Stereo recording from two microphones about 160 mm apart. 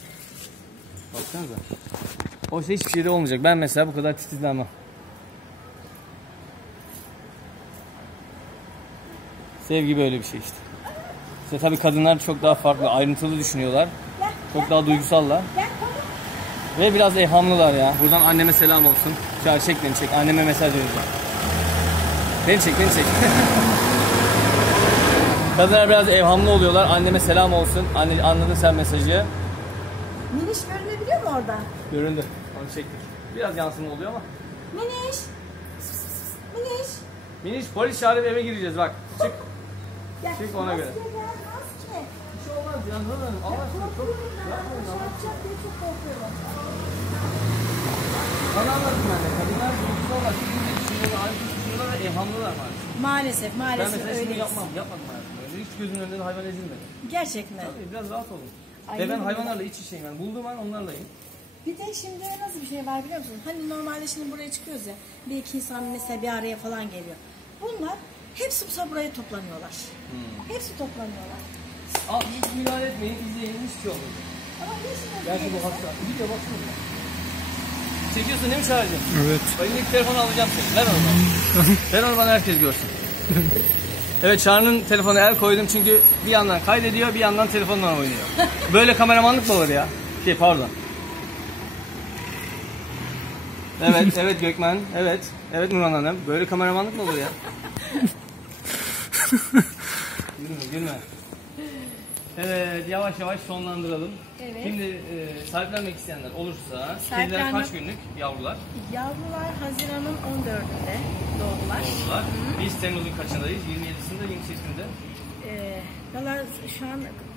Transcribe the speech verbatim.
Baksanıza. Oysa hiçbir şey de olmayacak. Ben mesela bu kadar titizlenmem. Sevgi böyle bir şey işte. İşte tabii kadınlar çok daha farklı, ayrıntılı düşünüyorlar. Çok daha duygusallar. Ve biraz evhamlılar ya. Buradan anneme selam olsun. Ya çek beni çek. Anneme mesaj vereceğim. Beni çek, beni çek. Kadınlar biraz evhamlı oluyorlar. Anneme selam olsun. Anne, anladın sen mesajı. Miniş görünebiliyor mu orada? Göründü. Onu çektik. Biraz yansıma oluyor ama. Miniş. Miniş. Miniş polis çağırıp eve gireceğiz bak. Çık. Ya, çık ona göre. Gel, maske. Bir şey olmaz ya. Allah aşkına çok yapmayın. Yapacak diye çok korkuyorum. Bana anladım ben de. Kadınlar korkuyorlar. Şimdi düşünüyorlar. Aynı düşünüyorlar ve evhamlılar maalesef. Maalesef maalesef öyleyiz. Ben mesela şimdi yapmam. Yapmadım hayatımda. Hiç gözümün önünde hayvan ezilmedi. Gerçekten. Tabii biraz rahat olun. Ay, ve ben hayvanlarla iç içeyim yani. Bulduğum an onlarlayım. Bir de şimdi nasıl bir şey var biliyor musun? Hani normalde şimdi buraya çıkıyoruz ya. Bir iki insan mesela bir araya falan geliyor. Bunlar hepsi buraya toplanıyorlar. Hmm. Hepsi toplanıyorlar. Al hiç müdahale etmeyin. İzleyin. Hiç şey olmayacak. Ama ne gerçi bu hasta. Bir de baksana. Çekiyorsun değil mi Şahin'cim? Evet. Elimdeki telefonu alacağım seni. Ver onu bana. Ver onu bana herkes görsün. Evet Şahin'in telefonuna el koydum çünkü bir yandan kaydediyor bir yandan telefonla oynuyor. Böyle kameramanlık mı olur ya? Şey pardon. Evet evet Gökmen. Evet. Evet Nurhan Hanım. Böyle kameramanlık mı olur ya? Gülme gülme. Evet yavaş yavaş sonlandıralım. Evet. Şimdi e, sahiplenmek isteyenler olursa kediler kaç günlük yavrular? Yavrular Haziran'ın on dördünde doğdular. Doğdular. Hı-hı. Biz Temmuz'un kaçındayız? yirmi yedisinde, yirmi sekizinde? Ee, valla şu an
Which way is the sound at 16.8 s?
55° right (ahead or behind).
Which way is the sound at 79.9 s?
5° left (ahead or behind).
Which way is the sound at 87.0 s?
10° right (ahead or behind).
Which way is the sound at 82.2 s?
Centre (ahead or behind).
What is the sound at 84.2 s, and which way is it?
Speech, 35° left (ahead or behind).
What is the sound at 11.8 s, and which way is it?
Speech, 55° right (ahead or behind).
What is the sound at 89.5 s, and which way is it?
Speech, 15° left (ahead or behind).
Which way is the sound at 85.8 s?
20° right (ahead or behind).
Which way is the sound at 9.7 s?
60° right (ahead or behind).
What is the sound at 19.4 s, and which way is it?
Speech, 65° right (ahead or behind).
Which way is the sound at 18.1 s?
90° right.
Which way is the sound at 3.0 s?
90° right.